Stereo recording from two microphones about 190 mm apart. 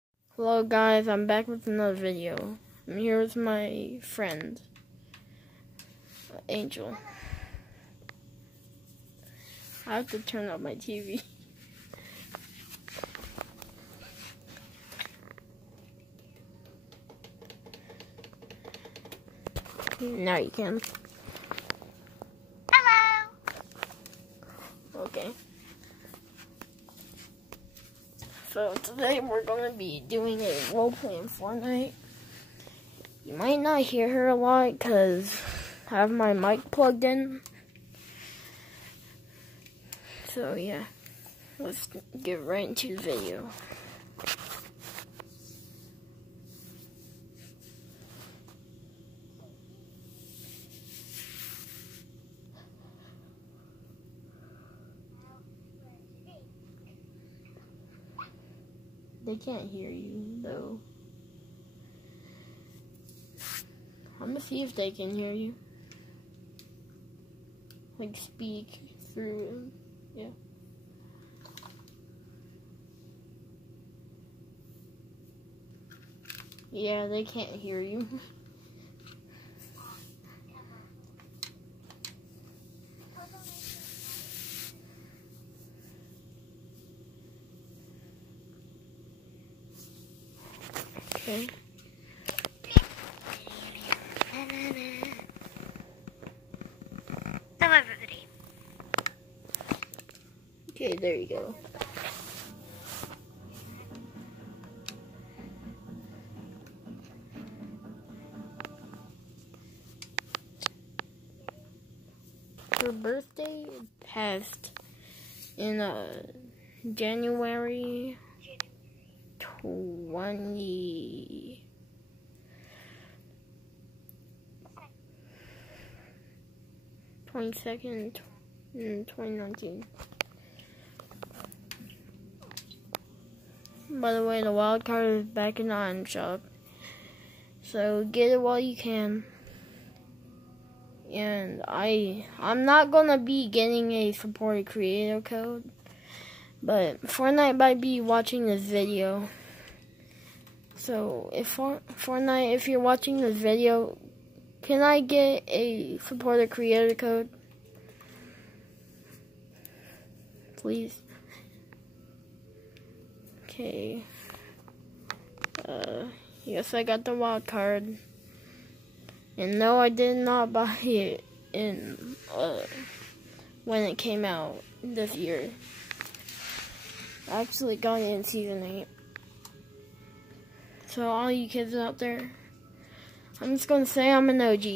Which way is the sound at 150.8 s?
10° right (ahead or behind).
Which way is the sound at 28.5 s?
Centre (ahead or behind).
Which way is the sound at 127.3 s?
5° left (ahead or behind).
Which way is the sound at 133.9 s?
Centre (ahead or behind).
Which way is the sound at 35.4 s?
Centre (ahead or behind).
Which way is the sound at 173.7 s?
Centre (ahead or behind).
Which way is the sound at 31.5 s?
5° right (ahead or behind).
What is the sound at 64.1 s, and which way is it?
Speech, 25° left (ahead or behind).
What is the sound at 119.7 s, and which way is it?
Speech, 10° left (ahead or behind).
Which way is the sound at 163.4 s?
5° right (ahead or behind).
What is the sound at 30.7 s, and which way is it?
Speech, 25° left (ahead or behind).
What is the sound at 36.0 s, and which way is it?
Speech, 10° left (ahead or behind).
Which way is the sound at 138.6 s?
5° right (ahead or behind).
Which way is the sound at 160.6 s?
5° right (ahead or behind).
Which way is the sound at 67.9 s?
25° left (ahead or behind).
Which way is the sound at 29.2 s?
10° left (ahead or behind).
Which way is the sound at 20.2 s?
10° left (ahead or behind).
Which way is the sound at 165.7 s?
10° right (ahead or behind).